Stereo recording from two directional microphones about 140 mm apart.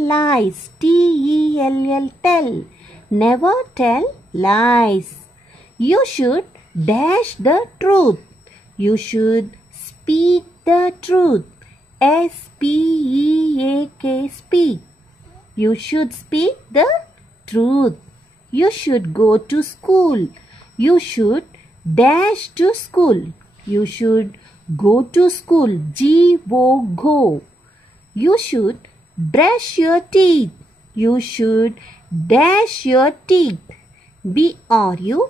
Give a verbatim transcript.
lies. T E L L, tell. Never tell lies. You should dash the truth. You should speak the truth. S P E A K, speak. You should speak the truth. You should go to school. You should dash to school. You should go to school. G O, go. You should brush your teeth. You should dash your teeth. B R U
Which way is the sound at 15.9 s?
25° left (ahead or behind).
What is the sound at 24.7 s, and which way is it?
Speech, 5° left (ahead or behind).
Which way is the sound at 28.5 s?
20° left (ahead or behind).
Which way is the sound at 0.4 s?
5° left (ahead or behind).